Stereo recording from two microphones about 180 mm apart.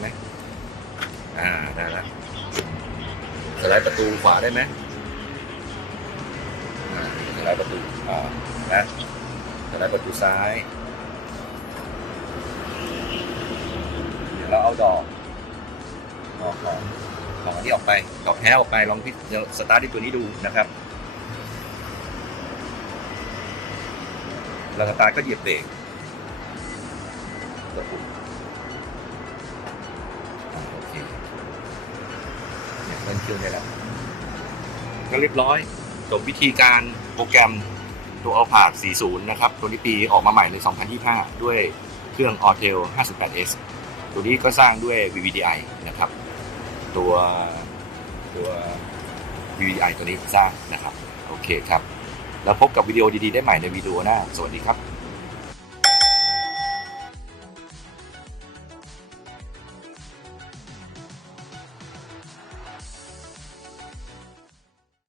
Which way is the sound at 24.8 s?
70° right (ahead or behind).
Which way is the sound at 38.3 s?
50° right (ahead or behind).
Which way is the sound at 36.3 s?
60° right (ahead or behind).